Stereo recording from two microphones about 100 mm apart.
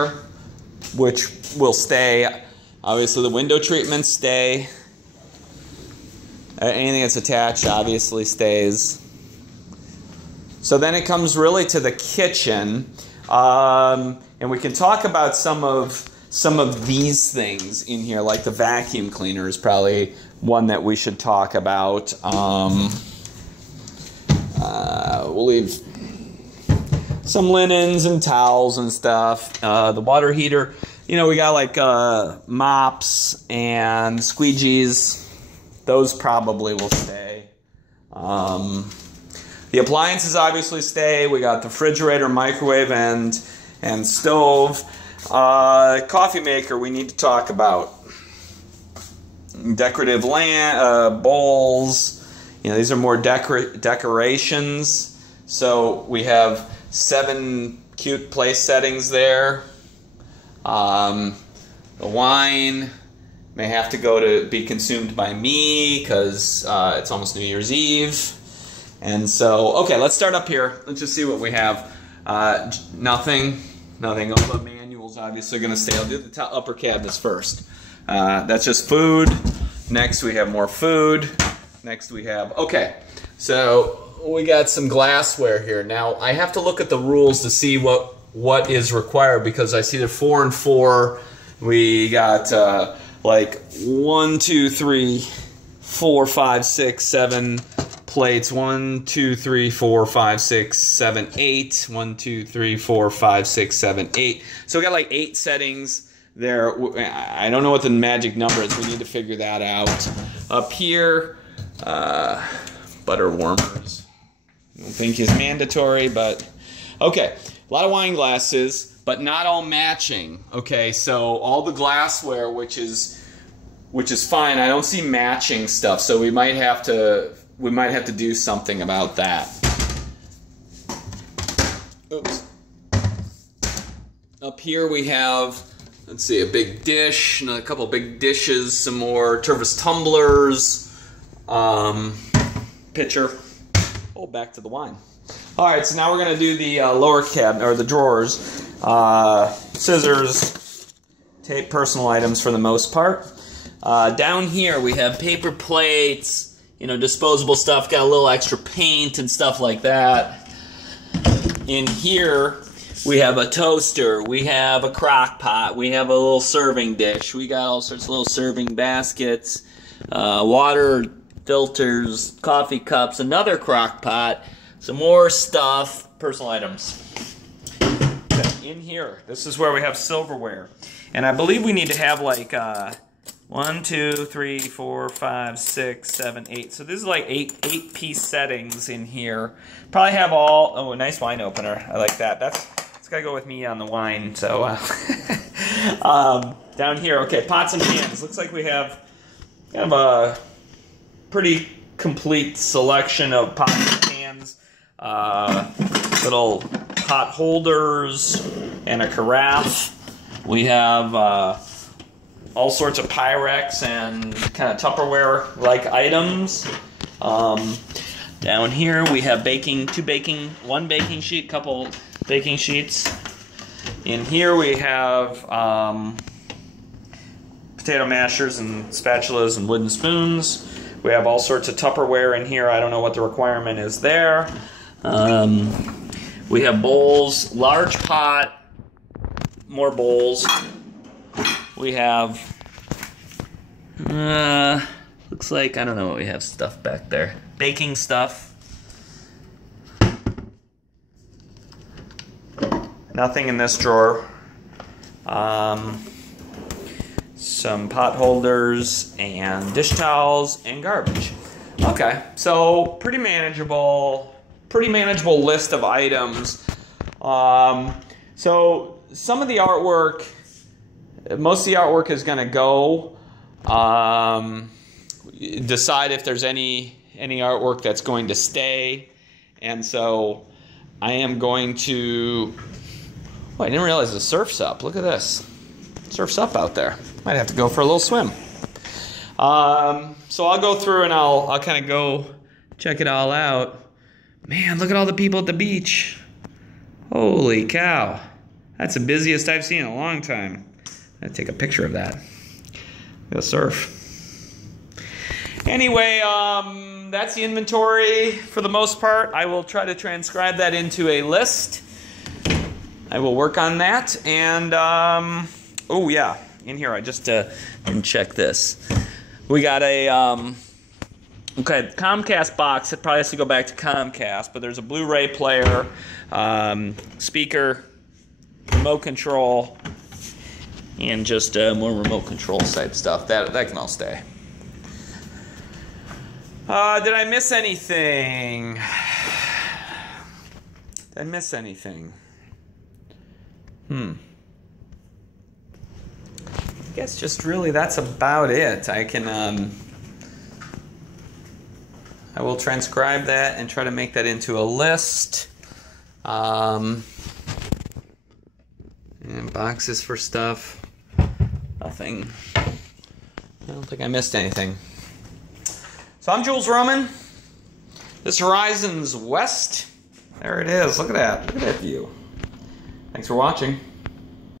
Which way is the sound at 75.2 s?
85° right.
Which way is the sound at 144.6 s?
55° right (ahead or behind).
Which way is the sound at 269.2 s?
90° right.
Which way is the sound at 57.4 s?
40° right (ahead or behind).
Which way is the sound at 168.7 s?
5° left (ahead or behind).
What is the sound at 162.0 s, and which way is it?
Speech, 40° right (ahead or behind).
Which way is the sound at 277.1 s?
40° right (ahead or behind).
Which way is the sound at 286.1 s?
70° right (ahead or behind).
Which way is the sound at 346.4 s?
35° right (ahead or behind).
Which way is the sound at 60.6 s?
25° right (ahead or behind).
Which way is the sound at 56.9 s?
25° right (ahead or behind).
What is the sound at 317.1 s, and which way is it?
Speech, 25° right (ahead or behind).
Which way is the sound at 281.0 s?
70° right (ahead or behind).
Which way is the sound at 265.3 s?
90° right.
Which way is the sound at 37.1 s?
40° right (ahead or behind).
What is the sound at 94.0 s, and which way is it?
Speech, 50° right (ahead or behind).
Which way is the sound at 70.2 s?
60° right (ahead or behind).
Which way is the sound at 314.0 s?
45° right (ahead or behind).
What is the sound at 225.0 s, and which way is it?
Speech, 5° right (ahead or behind).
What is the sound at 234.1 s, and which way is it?
Speech, 35° right (ahead or behind).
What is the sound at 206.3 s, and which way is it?
Speech, 45° right (ahead or behind).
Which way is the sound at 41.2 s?
20° right (ahead or behind).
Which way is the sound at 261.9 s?
5° right (ahead or behind).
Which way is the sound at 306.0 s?
10° right (ahead or behind).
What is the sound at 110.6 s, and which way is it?
Speech, 90° right.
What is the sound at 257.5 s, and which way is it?
Speech, 20° right (ahead or behind).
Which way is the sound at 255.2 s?
30° right (ahead or behind).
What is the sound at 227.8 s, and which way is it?
Speech, 25° right (ahead or behind).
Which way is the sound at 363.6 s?
40° right (ahead or behind).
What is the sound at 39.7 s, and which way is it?
Speech, 15° right (ahead or behind).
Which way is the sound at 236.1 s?
25° right (ahead or behind).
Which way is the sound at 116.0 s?
90° right.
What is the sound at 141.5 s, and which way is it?
Speech, 20° right (ahead or behind).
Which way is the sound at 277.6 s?
65° right (ahead or behind).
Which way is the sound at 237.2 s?
50° right (ahead or behind).